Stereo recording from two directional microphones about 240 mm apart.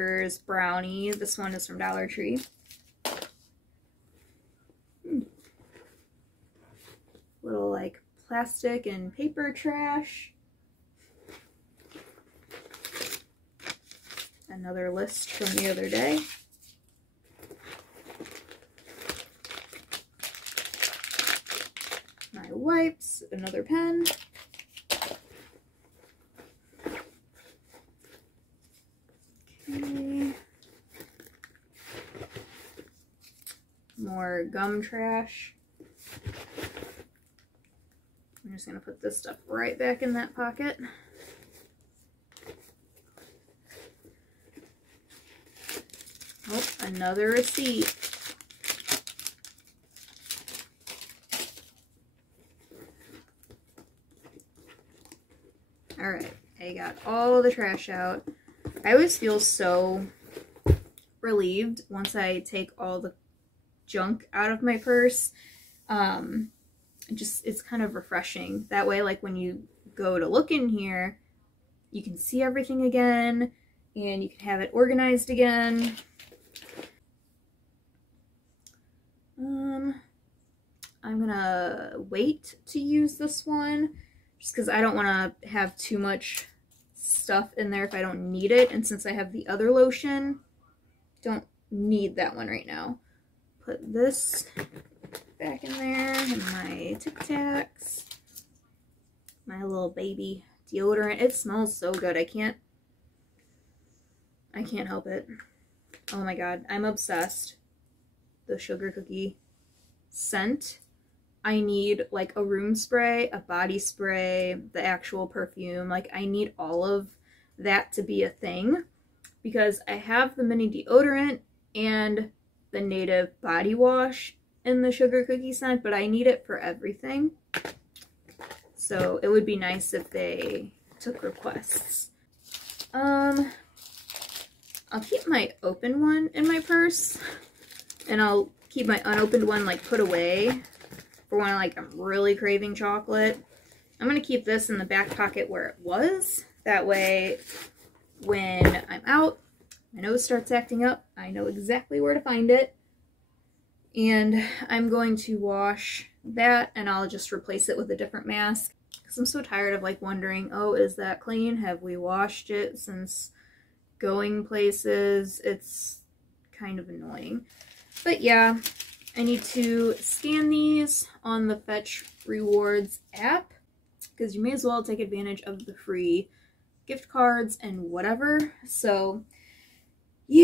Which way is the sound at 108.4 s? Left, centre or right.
Centre.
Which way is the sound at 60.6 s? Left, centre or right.
Centre.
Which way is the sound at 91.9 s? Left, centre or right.
Centre.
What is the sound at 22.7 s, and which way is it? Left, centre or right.
Speech, centre.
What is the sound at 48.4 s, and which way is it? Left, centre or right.
Tearing, centre.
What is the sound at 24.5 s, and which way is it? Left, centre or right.
Crushing, left.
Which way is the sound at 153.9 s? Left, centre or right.
Centre.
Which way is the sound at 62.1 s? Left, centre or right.
Centre.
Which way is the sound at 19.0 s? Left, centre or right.
Centre.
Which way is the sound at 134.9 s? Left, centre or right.
Centre.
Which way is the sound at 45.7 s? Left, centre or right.
Centre.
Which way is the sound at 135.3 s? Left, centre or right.
Centre.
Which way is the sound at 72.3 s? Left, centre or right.
Centre.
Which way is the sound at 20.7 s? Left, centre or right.
Centre.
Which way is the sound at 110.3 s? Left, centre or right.
Centre.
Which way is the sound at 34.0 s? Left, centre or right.
Centre.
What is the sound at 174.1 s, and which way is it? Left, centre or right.
Speech, centre.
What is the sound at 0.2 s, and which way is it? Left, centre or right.
Speech, centre.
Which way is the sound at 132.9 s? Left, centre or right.
Centre.